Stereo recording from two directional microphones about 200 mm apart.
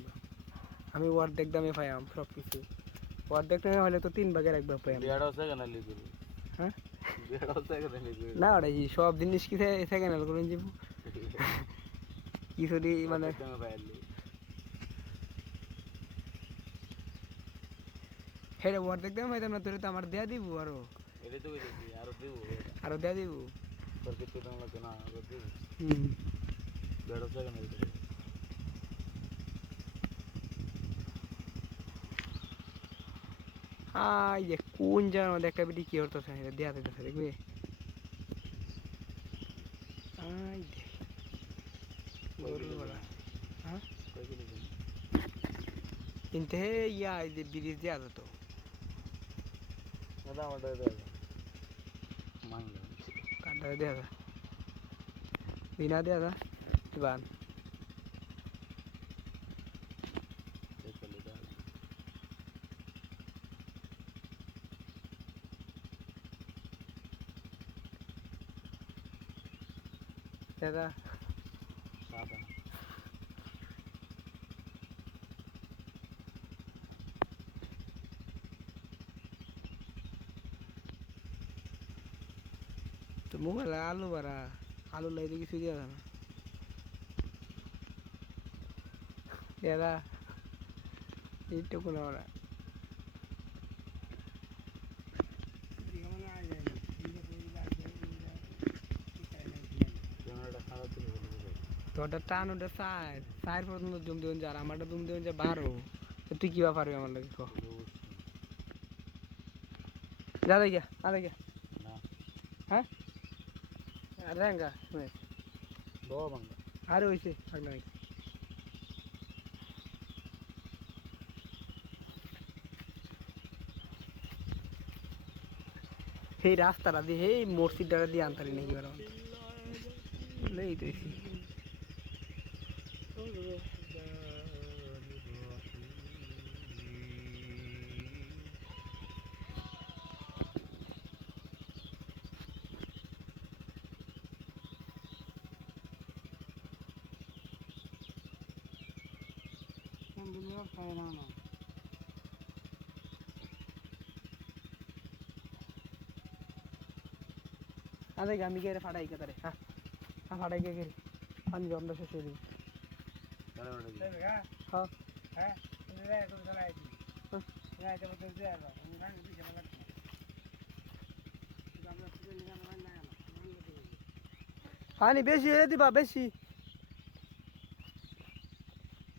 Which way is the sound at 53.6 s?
25° left (ahead or behind).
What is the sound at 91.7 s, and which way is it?
Speech, 35° left (ahead or behind).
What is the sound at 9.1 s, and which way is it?
Speech, centre (ahead or behind).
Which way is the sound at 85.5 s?
5° right (ahead or behind).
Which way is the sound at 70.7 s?
35° left (ahead or behind).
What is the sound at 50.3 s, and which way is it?
Speech, 15° left (ahead or behind).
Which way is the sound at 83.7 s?
Centre (ahead or behind).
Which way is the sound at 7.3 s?
25° left (ahead or behind).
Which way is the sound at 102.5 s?
15° left (ahead or behind).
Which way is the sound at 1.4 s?
25° left (ahead or behind).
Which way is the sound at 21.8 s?
20° left (ahead or behind).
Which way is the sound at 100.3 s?
20° left (ahead or behind).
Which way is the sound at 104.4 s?
5° left (ahead or behind).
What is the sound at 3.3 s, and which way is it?
Speech, 30° left (ahead or behind).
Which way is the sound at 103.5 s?
20° left (ahead or behind).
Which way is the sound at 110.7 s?
30° left (ahead or behind).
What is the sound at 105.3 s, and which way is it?
Speech, 25° left (ahead or behind).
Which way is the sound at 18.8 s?
20° left (ahead or behind).